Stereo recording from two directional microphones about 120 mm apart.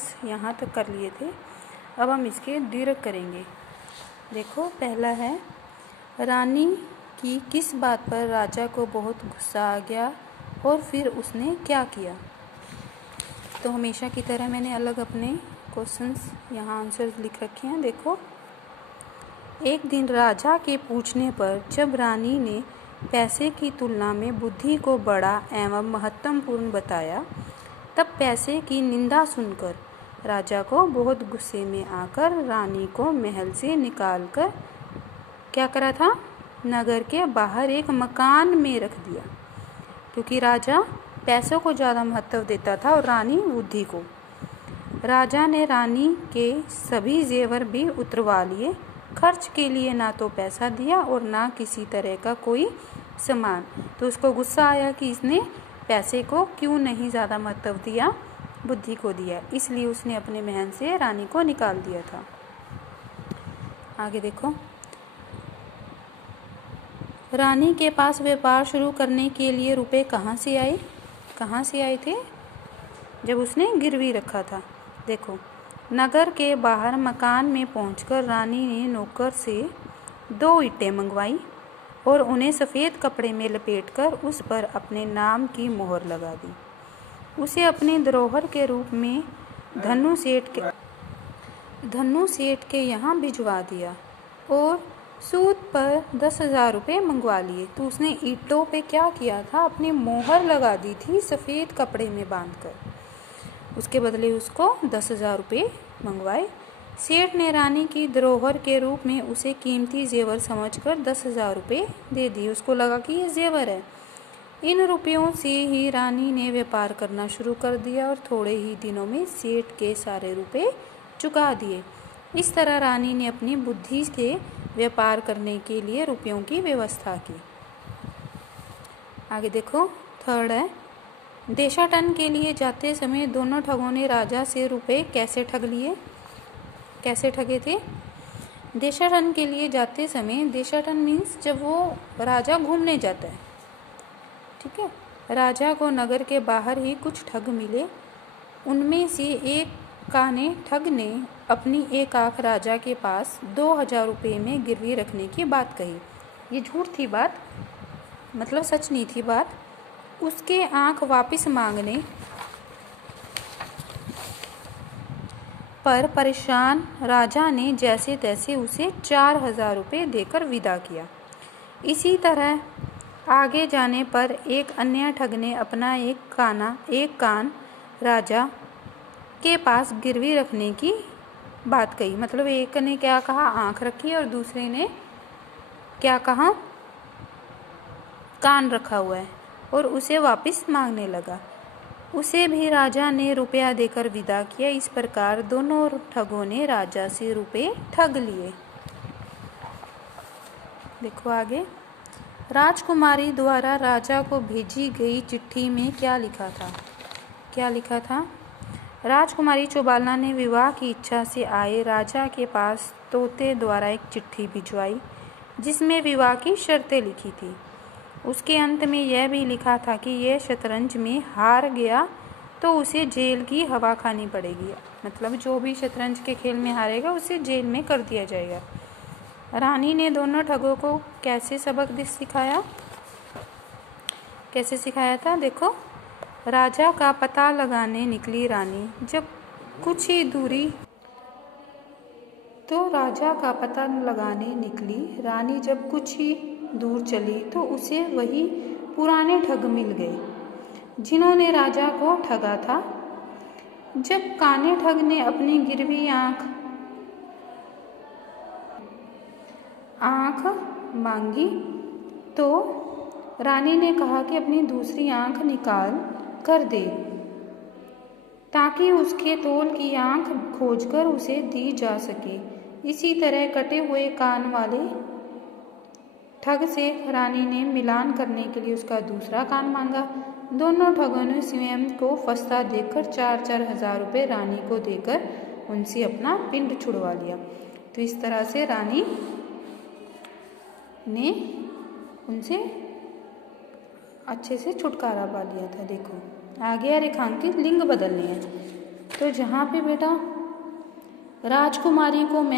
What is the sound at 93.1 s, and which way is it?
A woman's voice, 25° left (ahead or behind).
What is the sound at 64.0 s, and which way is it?
Speech, 25° left (ahead or behind).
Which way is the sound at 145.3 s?
30° left (ahead or behind).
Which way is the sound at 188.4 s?
20° left (ahead or behind).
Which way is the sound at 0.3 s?
20° left (ahead or behind).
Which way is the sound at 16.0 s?
10° left (ahead or behind).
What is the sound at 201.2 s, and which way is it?
A woman's voice, 25° left (ahead or behind).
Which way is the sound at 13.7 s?
25° left (ahead or behind).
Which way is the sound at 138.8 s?
30° left (ahead or behind).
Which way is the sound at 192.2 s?
20° left (ahead or behind).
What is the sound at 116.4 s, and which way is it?
A woman's voice, 30° left (ahead or behind).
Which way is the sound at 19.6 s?
25° left (ahead or behind).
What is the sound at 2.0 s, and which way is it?
Speech, 15° left (ahead or behind).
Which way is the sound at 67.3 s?
25° left (ahead or behind).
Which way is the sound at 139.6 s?
30° left (ahead or behind).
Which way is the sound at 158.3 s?
30° left (ahead or behind).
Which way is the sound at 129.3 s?
35° left (ahead or behind).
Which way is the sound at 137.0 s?
30° left (ahead or behind).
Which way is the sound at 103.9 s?
30° left (ahead or behind).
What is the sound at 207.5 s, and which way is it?
A woman's voice, 25° left (ahead or behind).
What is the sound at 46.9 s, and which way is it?
Speech, 20° left (ahead or behind).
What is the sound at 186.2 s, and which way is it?
A woman's voice, 20° left (ahead or behind).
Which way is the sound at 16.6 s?
20° left (ahead or behind).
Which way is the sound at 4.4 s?
25° left (ahead or behind).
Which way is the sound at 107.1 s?
30° left (ahead or behind).